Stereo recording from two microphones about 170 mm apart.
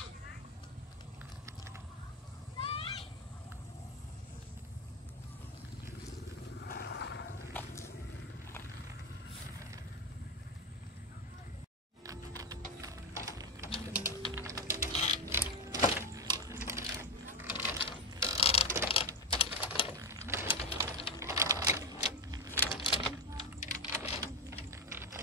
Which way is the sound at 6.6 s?
75° left (ahead or behind).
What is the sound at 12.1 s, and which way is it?
Music, 20° right (ahead or behind).